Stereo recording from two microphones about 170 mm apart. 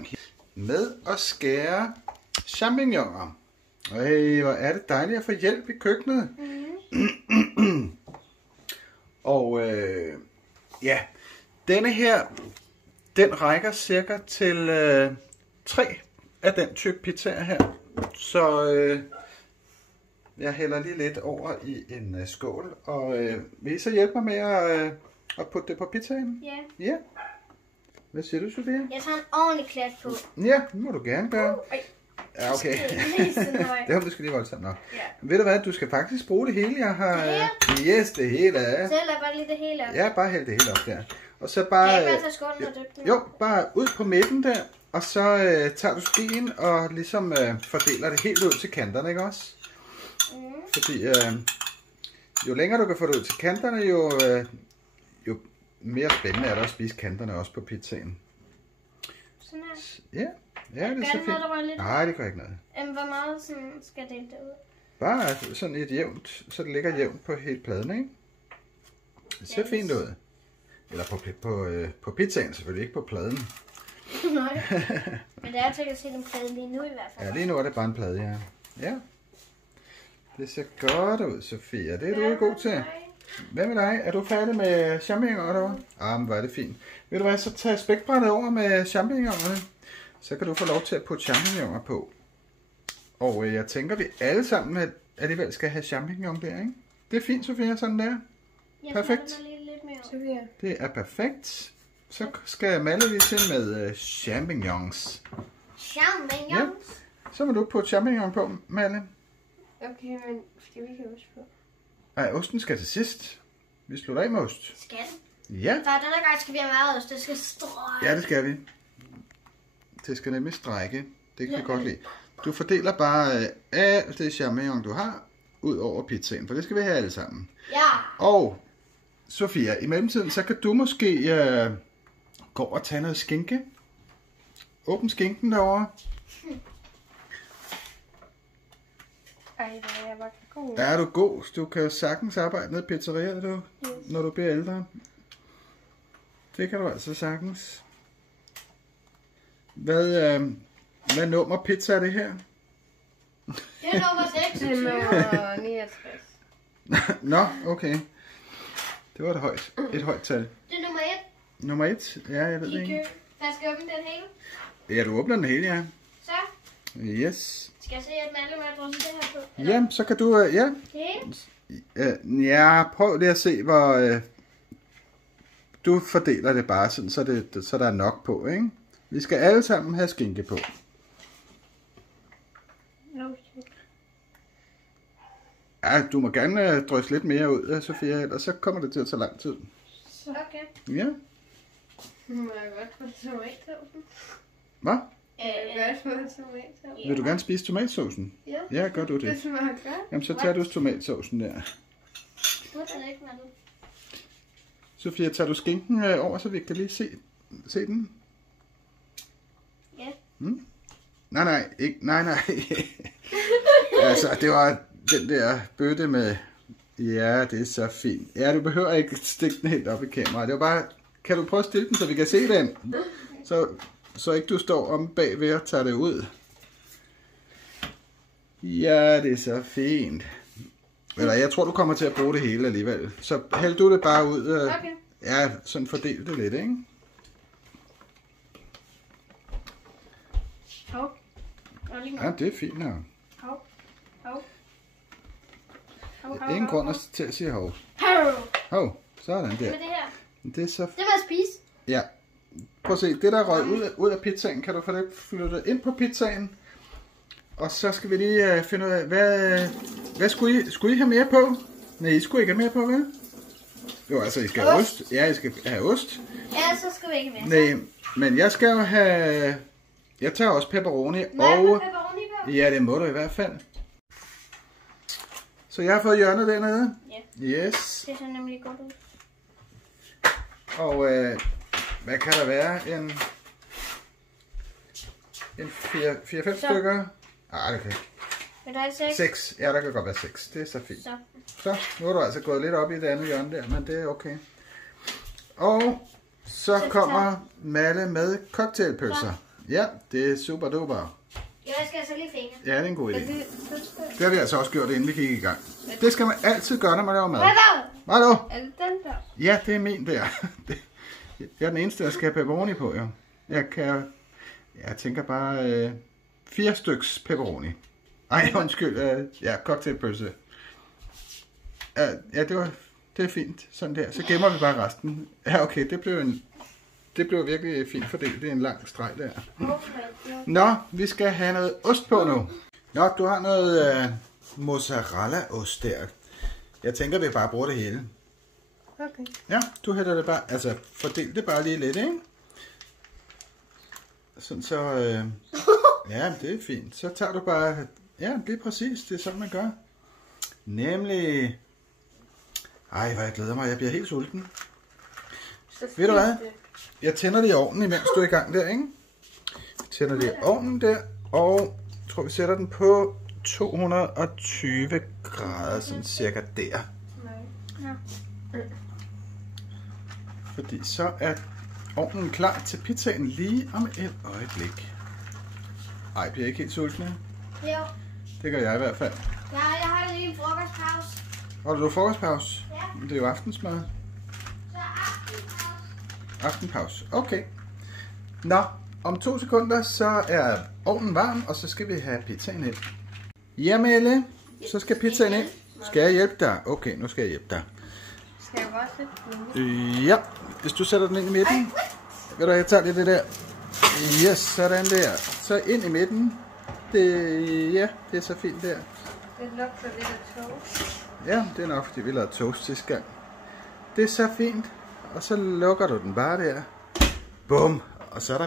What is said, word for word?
med at skære champignoner. Øj, hvor er det dejligt at få hjælp i køkkenet. Mm. Og øh, ja, denne her, den rækker cirka til øh, tre af den type pizzaer her. Så øh, jeg hælder lige lidt over i en øh, skål. Og øh, vil I så hjælpe mig med at, øh, at putte det på pizzaen? Ja. Ja. Hvad siger du, Sofia? Jeg tager en ordentlig klat på. Ja, det må du gerne gøre. Uh, ja, okay. Det var måske lige voldsomt nok. Ja. Ved du hvad, du skal faktisk bruge det hele, jeg har... Det hele? Yes, det hele. Ja. Så hælder bare lige det hele op. Ja, bare hæld det hele op der. Og så bare... Kan jeg bare tage skålen og dyppe den? Jo, bare ud på midten der. Og så øh, tager du skeen og ligesom øh, fordeler det helt ud til kanterne, ikke også? Mm. Fordi øh, jo længere du kan få det ud til kanterne, jo... Øh, jo mere spændende er der at spise kanterne også på pizzaen. Sådan her? Ja, ja, det er så fint. Noget, nej, det gør ikke noget. Jamen, hvor meget sådan skal det ud? Bare sådan et jævnt, så det ligger jævnt på hele pladen, ikke? Det ser yes. fint ud. Eller på, på, øh, på pizzaen selvfølgelig, ikke på pladen. Nej, men det er til at se en plade lige nu i hvert fald. Ja, lige nu er det bare en plade, ja. Ja. Det ser godt ud, Sofia. Det er du god til. Hvad med dig? Er du færdig med champignoner derovre? Ah, men hvor er det fint. Ved du hvad, så tag spækbrættet over med champignonerne. Så kan du få lov til at putte champignoner på. Og øh, jeg tænker, vi alle sammen alligevel skal have champignon der, ikke? Det er fint, Sofia, sådan der. Perfekt. Det er perfekt. Så skal Malle lige til med øh, champignons. Champignons? Ja. Så må du putte champignon på, Malle. Okay, men skal vi ikke ost på? Nej, osten skal til sidst. Vi slutter af med ost. Skal den? Ja. For denne gang skal vi have meget ost. Det skal strække. Ja, det skal vi. Det skal nemlig strække. Det kan ja. vi godt lide. Du fordeler bare øh, alt det champignon, du har, ud over pizzaen. For det skal vi have alle sammen. Ja. Og Sofia, i mellemtiden, så kan du måske øh, gå og tage noget skinke. Åbn skinken derovre. Ej, det er jeg bare god. Er du god? Du kan jo sagtens arbejde ned i pizzeriet, du, yes. når du bliver ældre. Det kan du altså sagtens. Hvad, øh, hvad nummer pizza er det her? Det er nummer seksogtyve. Det er nummer niogtres. Nå, okay. Det var et højt, et højt tal. Det er nummer et. Nummer et? Ja, jeg ved det ikke. Hvad skal jeg åbne den hele? Ja, du åbner den hele, ja. Så? Yes. Skal jeg se, at Malle må have drosset det her på? Eller? Jamen, så kan du, uh, ja. Okay. Uh, ja, prøv lige at se, hvor uh, du fordeler det bare, sådan, så, det, så der er nok på, ikke? Vi skal alle sammen have skinke på. Ja, du må gerne uh, drysse lidt mere ud, Sofia, ellers så kommer det til at tage lang tid. Okay. Ja. Må jeg godt få tomatsaucen? Hvad? Jeg vil godt få tomatsaucen. Vil du gerne spise tomatsaucen? Ja. Ja, gør du det. Det smager godt. Jamen, så tager du tomatsaucen der. Hvorfor er det ikke, Malle? Sofia, tager du skinken over, så vi kan lige se, se den? Ja. Hmm? Nej, nej, ikke, nej, nej. Altså, det var den der bøtte med, ja, det er så fint. Ja, du behøver ikke stikke den helt op i kameraet. Det var bare, kan du prøve at stille den, så vi kan se den? Så, så ikke du står om bagved og tager det ud. Ja, det er så fint. Eller jeg tror, du kommer til at bruge det hele alligevel. Så hæld du det bare ud. Øh, okay. Ja, sådan fordel det lidt, ikke? Hov. Ja, det er fint her. Hov. Hov. Ingen grund til at sige hov. Hov. Hov, sådan der. Hvad er det her? Det er så... Det var at spise. Ja. Prøv at se, det der røg ud af, ud af pizzaen, kan du få det flyttet ind på pizzaen? Og så skal vi lige uh, finde ud af, hvad, hvad skulle, I, skulle I have mere på? Nej, I skulle ikke have mere på, vel? Jo, altså, I skal have ost. Ja, I skal have ost. Ja, så skal vi ikke have mere. Nej, men jeg skal jo have... Jeg tager også pepperoni. Må og... jeg pepperoni på? Ja, det må du i hvert fald. Så jeg har fået hjørnet dernede. Ja. Yes. Det ser nemlig godt ud. Og øh, hvad kan der være? En... En fire fem stykker. Ah, det kan. Vil du have seks? seks. Ja, der kan godt være seks. Det er så fint. Så. Så, nu er du altså gået lidt op i det andet hjørne der, men det er okay. Og så kommer Malle med cocktailpølser. Ja, det er super duper. Jeg skal altså lige finde. Ja, det er en god idé. Det har vi altså også gjort, inden vi gik i gang. Det skal man altid gøre, når man laver mad. Hvad er det den der? Ja, det er min der. Jeg er den eneste, der skal have pepperoni på, jo. Jeg kan... Jeg tænker bare øh, fire styks pepperoni. Ej, undskyld. Øh, ja, cocktailpølse. Uh, ja, det var det er fint. Sådan der. Så gemmer vi bare resten. Ja, okay. Det blev en det blev virkelig fint fordelt. Det er en lang streg der. Nå, vi skal have noget ost på nu. Nå, du har noget øh, mozzarella-ost der. Jeg tænker, vi bare bruger det hele. Okay. Ja, du hælder det bare. Altså, fordel det bare lige lidt, ikke? Sådan så, øh, ja, det er fint. Så tager du bare, ja, det er præcis, det er sådan, man gør. Nemlig, ej, hvor jeg glæder mig, jeg bliver helt sulten. Ved du hvad? Jeg tænder det i ovnen, imens du er i gang der, ikke? Jeg tænder det i ovnen der, og jeg tror, vi sætter den på to hundrede og tyve grader, sådan cirka der. Fordi så er ovnen klar til pizzaen lige om et øjeblik. Ej, bliver I ikke helt sultne? Jo. Det gør jeg i hvert fald. Ja, jeg har lige en frokostpause. Har du frokostpause? Ja. Det er jo aftensmad. Så aftenpause. Aftenpause, okay. Nå, om to sekunder, så er ovnen varm, og så skal vi have pizzaen ind. Ja, Melle, så skal pizzaen ind. Skal jeg hjælpe dig? Okay, nu skal jeg hjælpe dig. Skal jeg også sætte? Ja, hvis du sætter den ind i midten. Ved du, jeg tager lige det der. Yes, sådan der. Så ind i midten. Det, ja, det er så fint der. Det lugter lidt af toast. Ja, det er nok, fordi vi lavede toast sidste gang. Det er så fint. Og så lukker du den bare der. Bum. Og så er der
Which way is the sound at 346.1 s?
30° left (ahead or behind).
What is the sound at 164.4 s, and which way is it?
Speech, 90° left.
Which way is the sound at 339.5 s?
35° left (ahead or behind).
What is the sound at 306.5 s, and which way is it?
Speech, 15° right (ahead or behind).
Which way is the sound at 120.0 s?
5° left (ahead or behind).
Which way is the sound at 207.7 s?
65° left (ahead or behind).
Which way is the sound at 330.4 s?
Centre (ahead or behind).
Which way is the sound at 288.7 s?
20° right (ahead or behind).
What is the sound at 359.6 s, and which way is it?
Computer keyboard, 25° left (ahead or behind).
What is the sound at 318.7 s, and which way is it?
Speech, 5° left (ahead or behind).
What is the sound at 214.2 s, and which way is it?
A man's voice, 65° left (ahead or behind).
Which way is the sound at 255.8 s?
10° left (ahead or behind).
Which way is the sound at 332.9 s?
25° left (ahead or behind).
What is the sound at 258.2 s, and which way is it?
Speech, 20° right (ahead or behind).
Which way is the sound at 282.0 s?
Centre (ahead or behind).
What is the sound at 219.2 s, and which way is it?
Speech, 15° left (ahead or behind).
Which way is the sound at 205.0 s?
10° left (ahead or behind).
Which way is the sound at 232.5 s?
20° left (ahead or behind).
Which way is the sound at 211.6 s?
60° left (ahead or behind).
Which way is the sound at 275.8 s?
15° left (ahead or behind).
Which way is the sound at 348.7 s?
30° left (ahead or behind).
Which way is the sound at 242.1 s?
10° left (ahead or behind).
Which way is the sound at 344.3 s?
35° left (ahead or behind).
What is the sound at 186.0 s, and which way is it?
Speech, 60° left (ahead or behind).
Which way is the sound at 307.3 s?
15° right (ahead or behind).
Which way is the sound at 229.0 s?
10° left (ahead or behind).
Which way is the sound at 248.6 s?
10° left (ahead or behind).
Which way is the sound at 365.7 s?
25° left (ahead or behind).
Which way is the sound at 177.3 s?
60° left (ahead or behind).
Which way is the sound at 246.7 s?
10° left (ahead or behind).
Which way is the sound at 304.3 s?
5° left (ahead or behind).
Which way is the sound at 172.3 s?
55° left (ahead or behind).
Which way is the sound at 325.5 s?
5° left (ahead or behind).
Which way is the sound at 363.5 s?
5° left (ahead or behind).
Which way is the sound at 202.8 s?
5° right (ahead or behind).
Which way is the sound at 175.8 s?
65° left (ahead or behind).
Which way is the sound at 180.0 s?
20° right (ahead or behind).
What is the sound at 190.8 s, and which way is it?
Speech, 15° left (ahead or behind).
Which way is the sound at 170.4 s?
75° left (ahead or behind).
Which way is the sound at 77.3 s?
Centre (ahead or behind).